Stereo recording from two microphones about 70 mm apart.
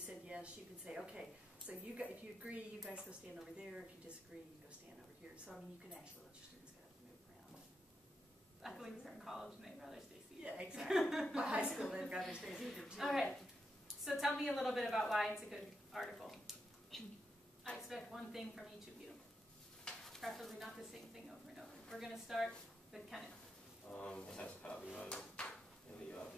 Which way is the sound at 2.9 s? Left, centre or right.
Centre.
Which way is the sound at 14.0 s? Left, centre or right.
Centre.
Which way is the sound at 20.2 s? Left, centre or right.
Centre.